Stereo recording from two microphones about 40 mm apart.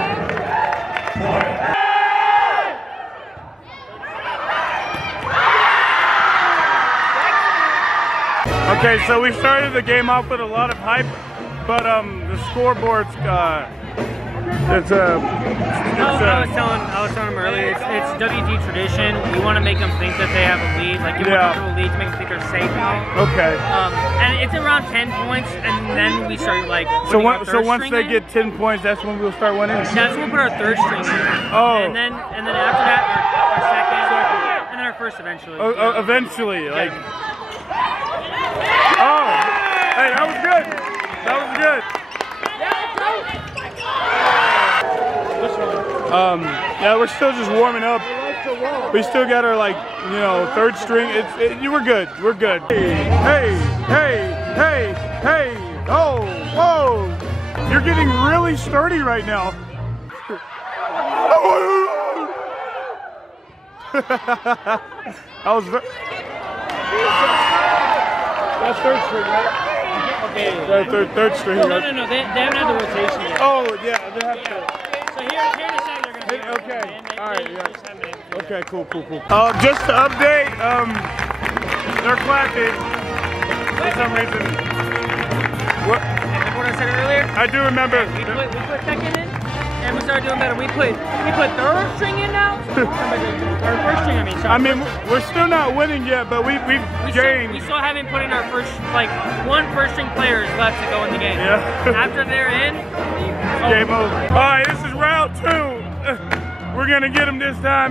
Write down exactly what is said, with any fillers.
Okay, so we started the game off with a lot of hype, but um, the scoreboard's uh, it's a. It's no, a I was telling I was telling him earlier. It's, it's W D tradition. We want to make them think that they have a lead, like give yeah. them a lead to make them think they're safe now. Okay. Um, and it's around ten points, and then we start like. So one, so once they in. get ten points, that's when we'll start winning. That's when we'll put our third string in. Oh. And then and then after that, our, our second, second, and then our first eventually. Oh, yeah. uh, eventually, yeah. like. Oh, hey, that was good. That was good. Um, yeah, we're still just warming up. We still got our like, you know, third string. It's, it, you were good. We're good. Hey, hey, hey, hey, hey. Oh, whoa! You're getting really sturdy right now. I was. That's third string, right? Okay. Third, third, third string. No, right? no, no, they, they haven't had the rotation yet. Oh, yeah, they have to. So here, here in a second, they're going to be okay. They, all right, yeah. Okay, cool, cool, cool. Uh, just to update, um, they're clapping for some reason. What? Remember what I said earlier? I do remember. We put, we put second in, and we started doing better. We put, we put third string in now. Or first string, I mean. Sorry, I mean, we're still not winning yet, but we, we've we gained. Still, we still haven't put in our first, like, one first string player is left to go in the game. Yeah. After they're in, oh. game over. All right, this is round two. We're going to get them this time.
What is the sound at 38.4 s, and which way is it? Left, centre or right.
Run, centre.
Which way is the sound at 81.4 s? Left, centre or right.
Centre.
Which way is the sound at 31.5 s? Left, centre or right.
Centre.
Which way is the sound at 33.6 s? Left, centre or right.
Centre.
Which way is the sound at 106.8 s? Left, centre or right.
Centre.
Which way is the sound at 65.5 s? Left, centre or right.
Centre.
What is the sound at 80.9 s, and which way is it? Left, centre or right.
Run, centre.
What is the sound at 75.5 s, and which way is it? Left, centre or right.
Speech, right.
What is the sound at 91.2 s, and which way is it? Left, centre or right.
Speech, centre.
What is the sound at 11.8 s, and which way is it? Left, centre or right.
Speech, centre.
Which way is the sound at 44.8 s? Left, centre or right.
Centre.